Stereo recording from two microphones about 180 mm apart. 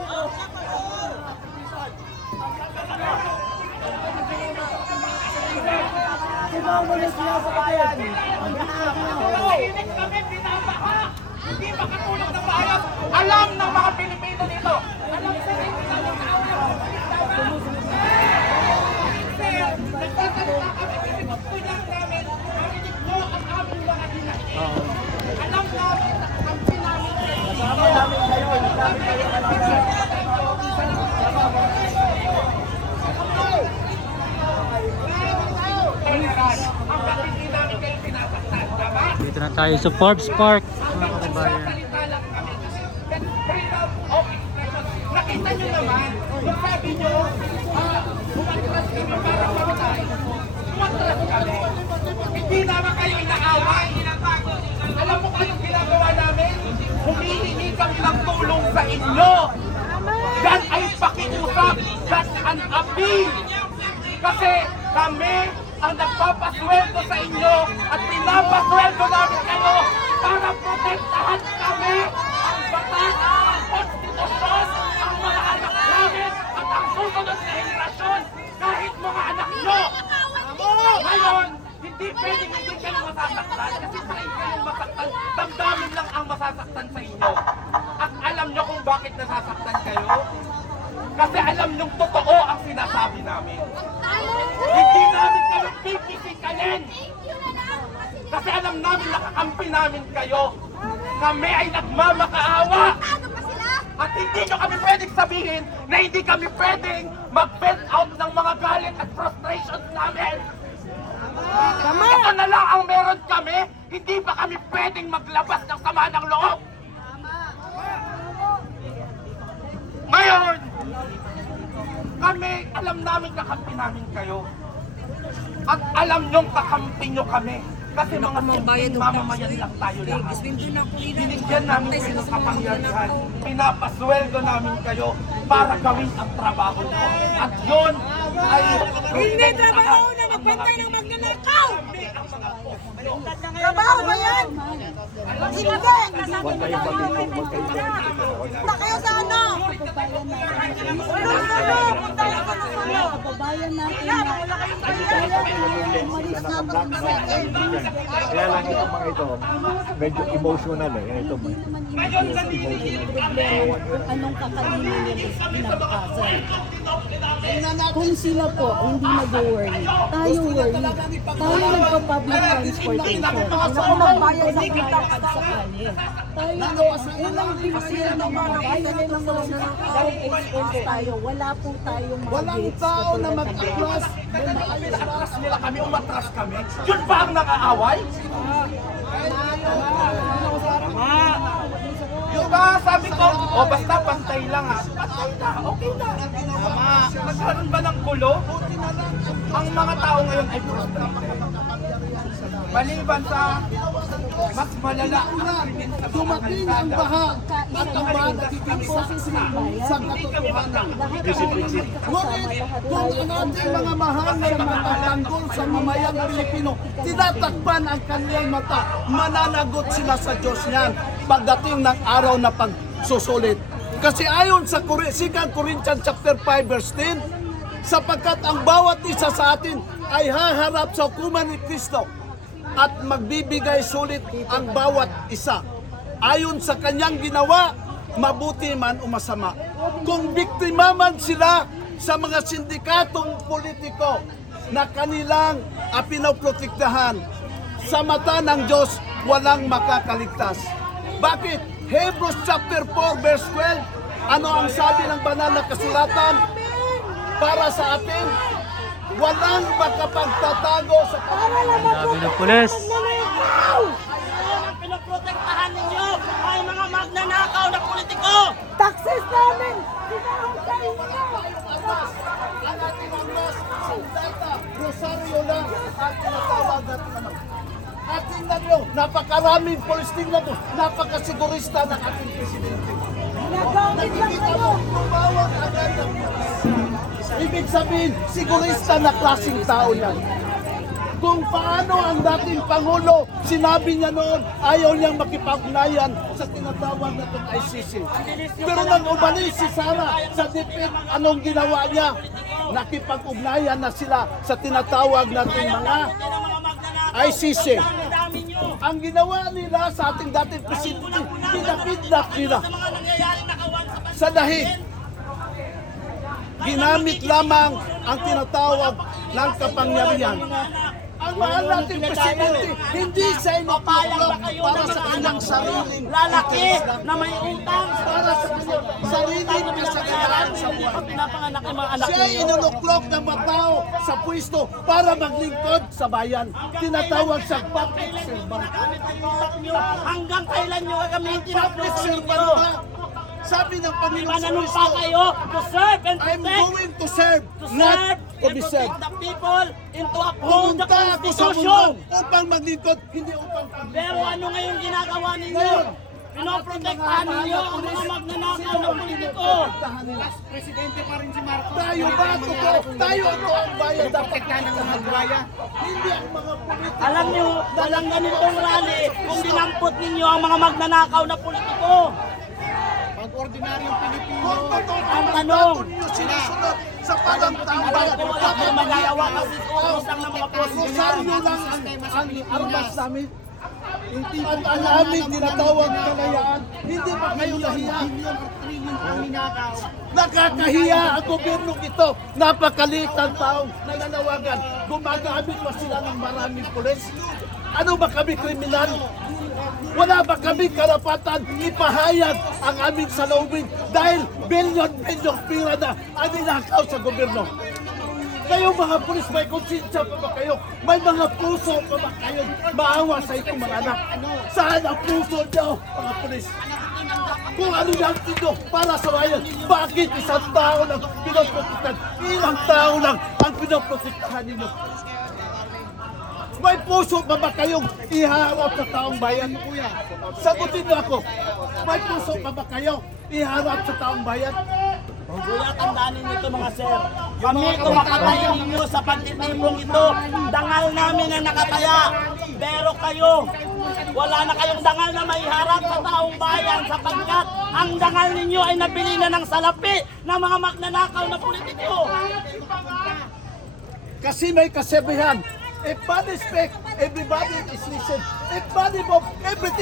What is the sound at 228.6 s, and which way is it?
Speech, 15° left (ahead or behind).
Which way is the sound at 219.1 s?
5° left (ahead or behind).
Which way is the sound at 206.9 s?
25° right (ahead or behind).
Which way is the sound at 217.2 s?
5° right (ahead or behind).